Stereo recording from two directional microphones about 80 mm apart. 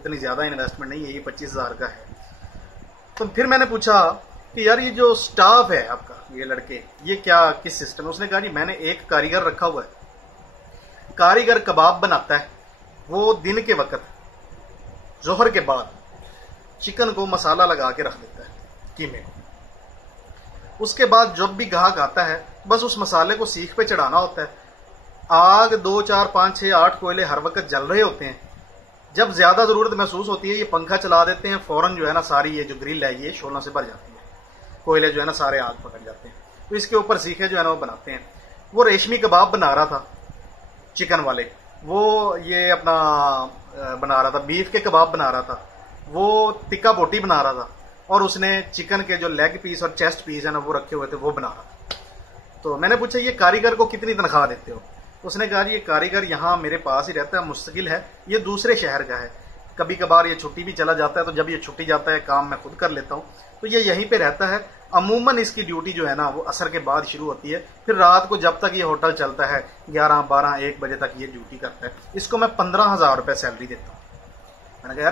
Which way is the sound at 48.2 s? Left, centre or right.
Right.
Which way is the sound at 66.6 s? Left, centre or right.
Right.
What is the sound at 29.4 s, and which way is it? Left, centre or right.
A man's voice, right.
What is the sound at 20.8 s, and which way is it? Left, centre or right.
A man's voice, right.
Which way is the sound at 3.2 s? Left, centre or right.
Right.